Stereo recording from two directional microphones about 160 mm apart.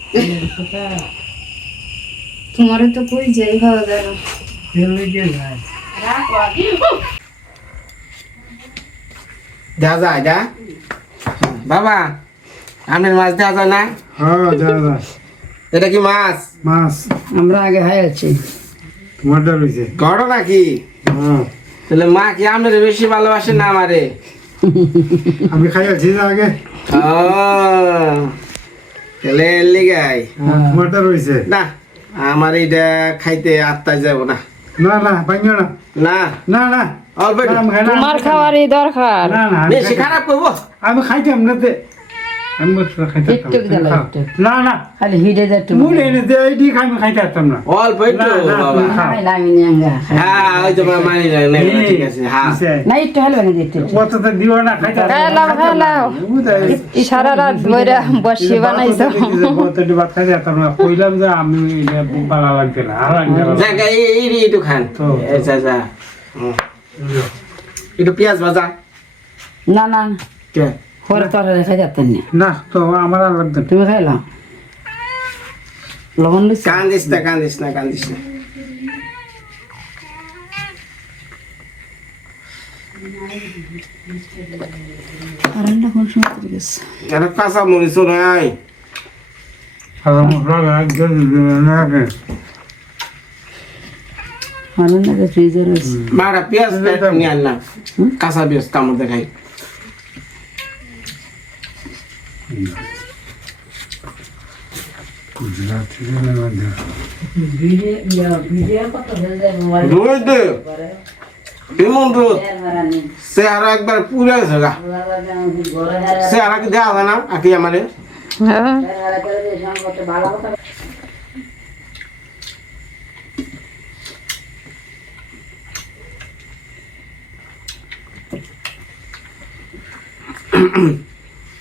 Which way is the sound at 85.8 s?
45° right (ahead or behind).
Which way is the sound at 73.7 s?
60° right (ahead or behind).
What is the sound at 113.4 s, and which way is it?
Speech, 5° left (ahead or behind).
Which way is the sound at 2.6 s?
10° right (ahead or behind).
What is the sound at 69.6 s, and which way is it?
Speech, 45° right (ahead or behind).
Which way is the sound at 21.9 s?
5° left (ahead or behind).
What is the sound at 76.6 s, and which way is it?
Speech, 10° left (ahead or behind).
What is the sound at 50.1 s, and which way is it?
Speech, 5° left (ahead or behind).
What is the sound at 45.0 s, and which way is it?
A woman's voice, 50° right (ahead or behind).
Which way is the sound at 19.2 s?
15° right (ahead or behind).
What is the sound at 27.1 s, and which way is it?
Speech, centre (ahead or behind).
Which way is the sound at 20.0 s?
10° left (ahead or behind).